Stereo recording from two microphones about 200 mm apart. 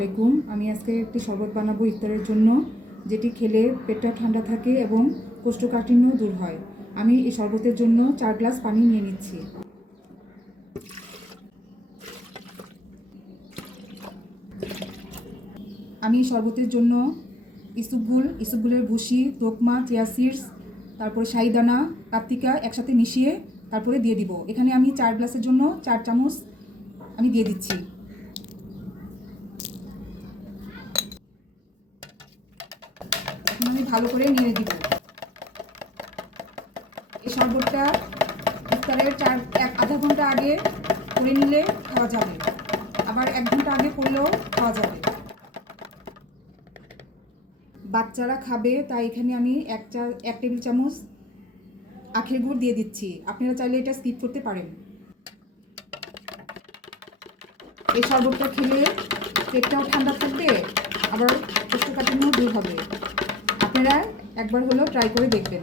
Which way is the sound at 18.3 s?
45° right (ahead or behind).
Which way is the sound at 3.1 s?
40° right (ahead or behind).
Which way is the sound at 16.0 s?
45° right (ahead or behind).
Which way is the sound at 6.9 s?
40° right (ahead or behind).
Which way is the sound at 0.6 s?
40° right (ahead or behind).